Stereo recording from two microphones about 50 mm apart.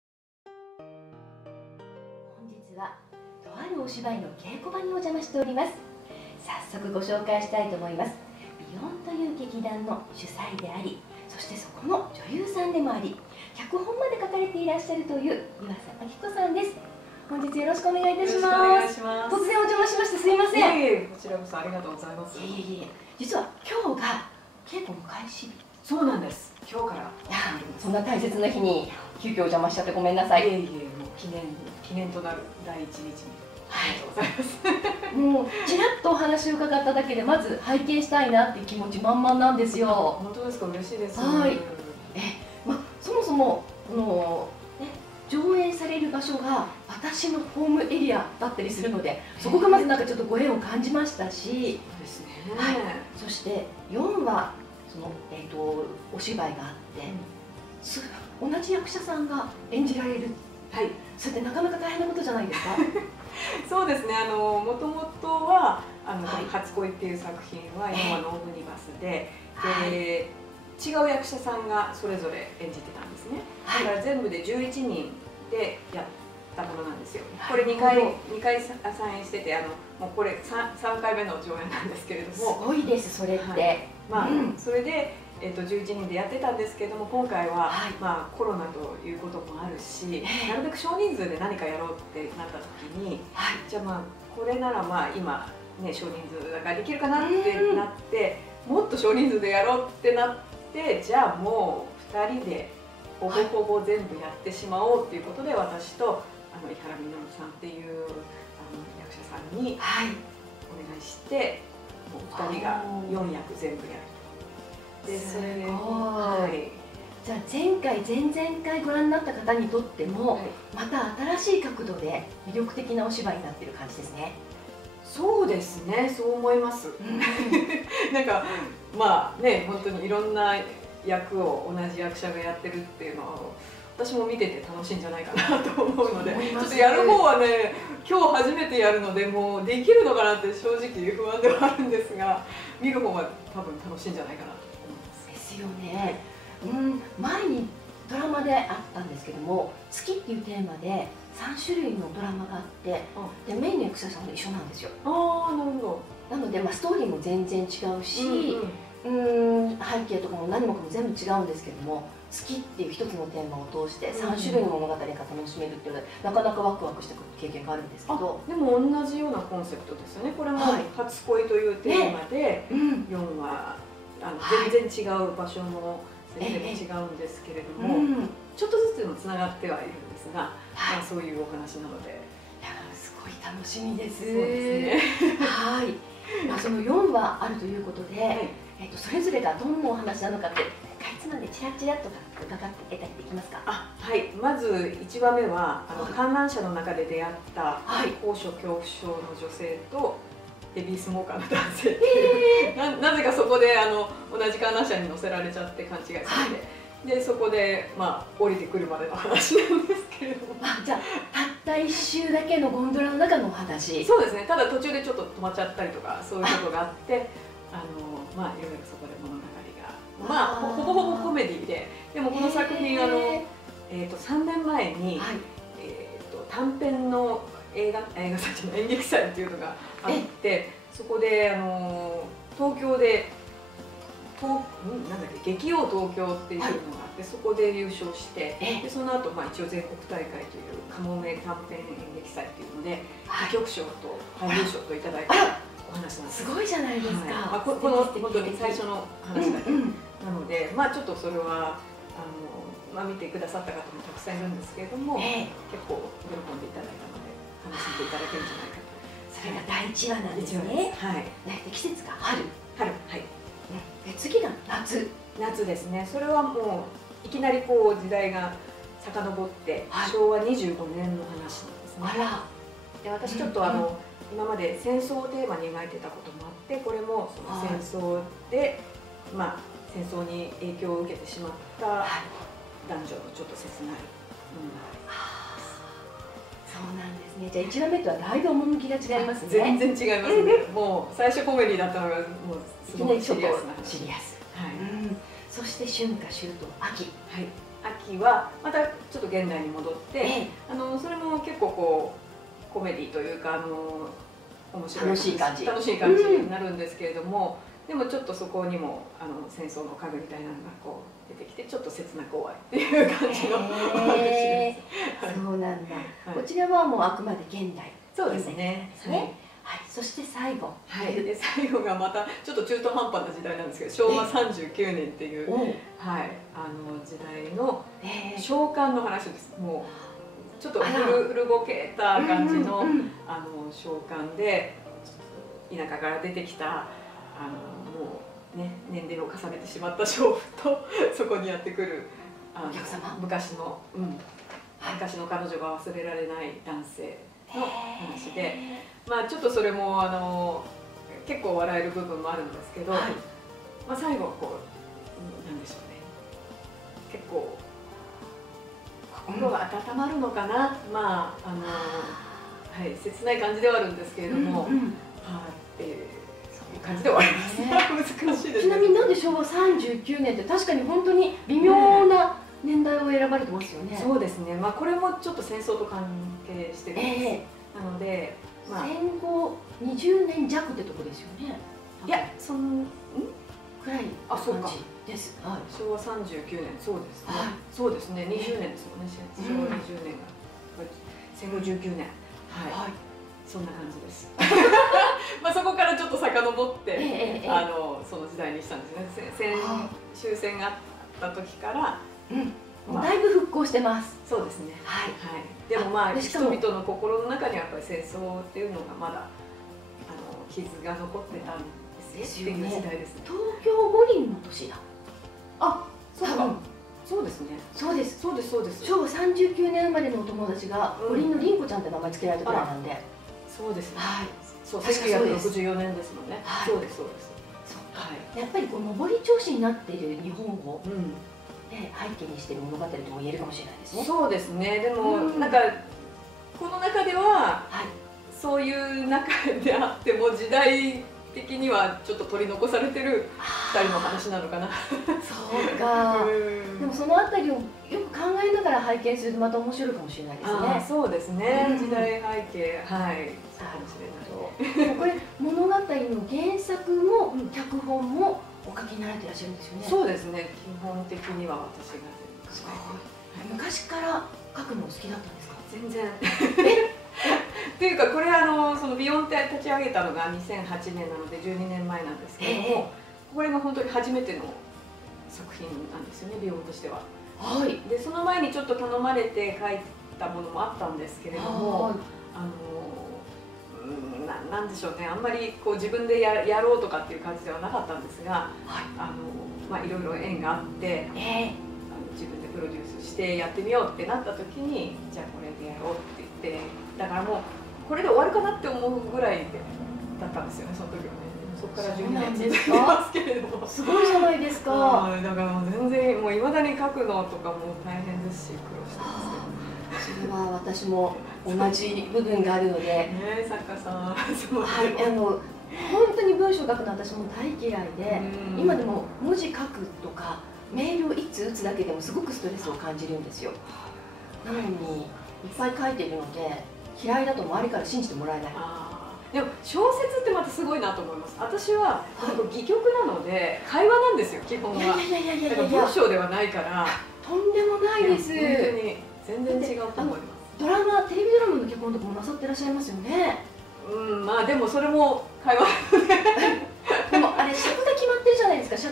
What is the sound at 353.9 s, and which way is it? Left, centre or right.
Speech, centre.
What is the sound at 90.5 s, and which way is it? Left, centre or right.
Speech, centre.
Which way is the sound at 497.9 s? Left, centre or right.
Centre.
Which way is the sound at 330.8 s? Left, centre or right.
Centre.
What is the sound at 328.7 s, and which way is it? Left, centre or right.
Speech, centre.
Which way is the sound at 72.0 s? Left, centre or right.
Centre.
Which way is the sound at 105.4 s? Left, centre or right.
Centre.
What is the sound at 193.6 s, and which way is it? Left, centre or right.
A man's voice, centre.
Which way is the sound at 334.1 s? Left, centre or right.
Centre.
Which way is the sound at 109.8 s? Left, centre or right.
Right.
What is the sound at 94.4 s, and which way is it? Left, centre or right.
Speech, centre.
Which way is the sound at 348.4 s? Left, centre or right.
Centre.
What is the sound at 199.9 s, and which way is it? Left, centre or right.
Speech, centre.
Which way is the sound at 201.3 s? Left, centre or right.
Centre.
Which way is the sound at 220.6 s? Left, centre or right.
Centre.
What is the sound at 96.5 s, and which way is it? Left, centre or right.
A woman's voice, centre.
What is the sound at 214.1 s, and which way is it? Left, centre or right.
A man's voice, centre.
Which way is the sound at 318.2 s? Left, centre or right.
Centre.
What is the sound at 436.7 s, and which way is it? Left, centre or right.
Speech, centre.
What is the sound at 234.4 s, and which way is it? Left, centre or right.
A woman's voice, centre.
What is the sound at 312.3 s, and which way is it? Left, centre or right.
Speech, centre.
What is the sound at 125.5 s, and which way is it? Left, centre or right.
A man's voice, centre.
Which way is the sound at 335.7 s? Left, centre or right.
Centre.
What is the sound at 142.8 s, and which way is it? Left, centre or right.
A man's voice, centre.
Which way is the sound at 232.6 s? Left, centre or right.
Centre.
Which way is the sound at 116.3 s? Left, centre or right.
Centre.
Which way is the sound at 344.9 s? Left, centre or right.
Centre.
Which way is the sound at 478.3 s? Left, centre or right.
Centre.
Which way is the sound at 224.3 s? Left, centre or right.
Centre.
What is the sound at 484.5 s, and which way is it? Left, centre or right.
Speech, centre.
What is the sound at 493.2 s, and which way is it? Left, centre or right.
Speech, centre.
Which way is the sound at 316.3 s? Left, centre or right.
Centre.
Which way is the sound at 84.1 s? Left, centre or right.
Centre.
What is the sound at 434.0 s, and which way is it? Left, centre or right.
Speech, centre.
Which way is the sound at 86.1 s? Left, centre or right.
Centre.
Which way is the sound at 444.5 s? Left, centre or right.
Centre.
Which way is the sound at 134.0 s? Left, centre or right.
Centre.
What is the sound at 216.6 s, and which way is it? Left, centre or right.
A woman's voice, centre.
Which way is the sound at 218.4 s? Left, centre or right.
Centre.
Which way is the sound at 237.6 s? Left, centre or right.
Centre.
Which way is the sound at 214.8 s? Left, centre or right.
Centre.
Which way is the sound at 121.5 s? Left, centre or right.
Centre.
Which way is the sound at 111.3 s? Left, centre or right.
Centre.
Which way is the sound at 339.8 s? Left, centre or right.
Centre.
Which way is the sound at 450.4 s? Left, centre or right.
Centre.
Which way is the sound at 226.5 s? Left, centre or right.
Centre.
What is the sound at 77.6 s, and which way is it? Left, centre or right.
Speech, centre.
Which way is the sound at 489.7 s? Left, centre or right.
Centre.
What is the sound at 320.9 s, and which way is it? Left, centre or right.
Speech, centre.